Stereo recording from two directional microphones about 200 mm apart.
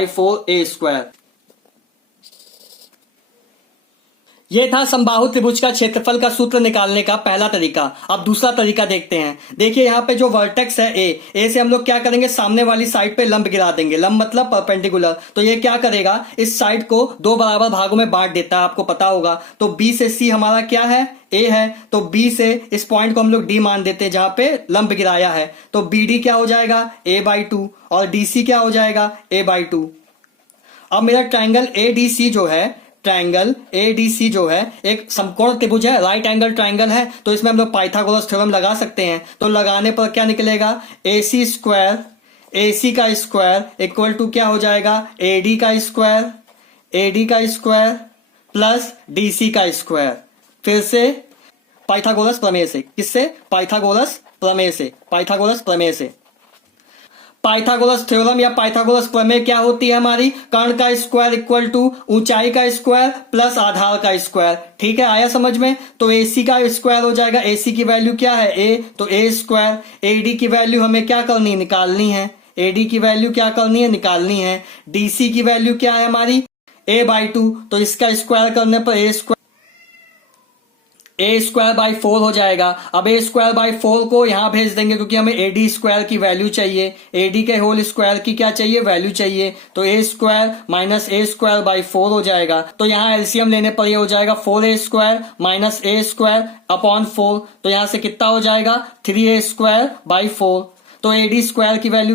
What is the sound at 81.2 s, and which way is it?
Speech, 35° left (ahead or behind).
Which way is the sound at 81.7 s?
30° left (ahead or behind).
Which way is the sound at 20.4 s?
35° left (ahead or behind).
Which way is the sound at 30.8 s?
35° left (ahead or behind).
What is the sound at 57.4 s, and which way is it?
Speech, 30° left (ahead or behind).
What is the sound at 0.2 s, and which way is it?
Speech, 25° left (ahead or behind).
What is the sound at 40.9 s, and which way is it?
Speech, 30° left (ahead or behind).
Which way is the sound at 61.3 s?
35° left (ahead or behind).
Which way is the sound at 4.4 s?
25° left (ahead or behind).